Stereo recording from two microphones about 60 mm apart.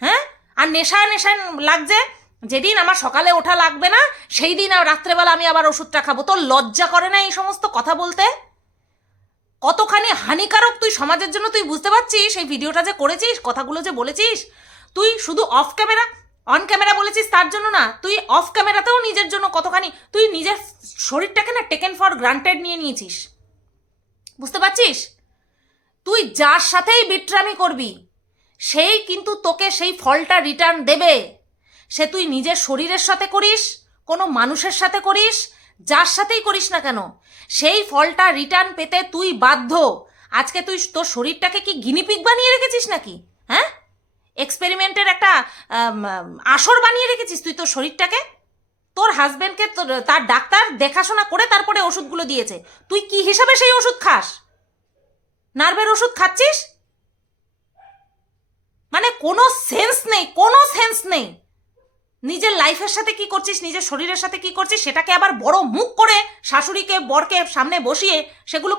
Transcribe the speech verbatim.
হ্যাঁ? আর নেশায় নেশায় লাগছে, যেদিন আমার সকালে ওঠা লাগবে না সেই দিন আর রাত্রেবেলা আমি আবার ওষুধটা খাবো। তোর লজ্জা করে না এই সমস্ত কথা বলতে? কতখানি হানিকারক তুই সমাজের জন্য তুই বুঝতে পারছিস? সেই ভিডিওটা যে করেছিস, কথাগুলো যে বলেছিস, তুই শুধু অফ ক্যামেরা, অন ক্যামেরা বলেছিস তার জন্য না, তুই অফ ক্যামেরাতেও নিজের জন্য কতখানি তুই নিজের শরীরটাকে না টেকেন ফর গ্রান্টেড নিয়ে নিয়েছিস, বুঝতে পারছিস? তুই যার সাথেই বিট্রামি করবি সেই কিন্তু তোকে সেই ফলটা রিটার্ন দেবে। সে তুই নিজের শরীরের সাথে করিস, কোনো মানুষের সাথে করিস, যার সাথেই করিস না কেন, সেই ফলটা রিটার্ন পেতে তুই বাধ্য। আজকে তুই তোর শরীরটাকে কি গিনিপিগ বানিয়ে রেখেছিস নাকি? হ্যাঁ, এক্সপেরিমেন্টের একটা আসর বানিয়ে রেখেছিস তুই তোর শরীরটাকে? তোর হাজব্যান্ডকে তার ডাক্তার দেখাশোনা করে তারপরে ওষুধগুলো দিয়েছে, তুই কি হিসাবে সেই ওষুধ খাস? নার্ভের ওষুধ খাচ্ছিস? মানে কোনো সেন্স নেই, কোনো সেন্স নেই। নিজের লাইফের সাথে কি করছিস, নিজের শরীরের সাথে কি করছিস, সেটাকে আবার বড় মুখ করে শাশুড়িকে বরকে সামনে বসিয়ে সেগুলোকে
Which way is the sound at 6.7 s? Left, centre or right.
Right.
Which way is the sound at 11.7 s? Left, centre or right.
Centre.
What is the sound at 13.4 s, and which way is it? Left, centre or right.
A woman's voice, centre.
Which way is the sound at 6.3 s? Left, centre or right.
Centre.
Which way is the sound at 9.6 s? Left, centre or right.
Centre.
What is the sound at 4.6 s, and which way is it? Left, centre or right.
A woman's voice, centre.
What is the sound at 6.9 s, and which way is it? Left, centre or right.
A woman's voice, centre.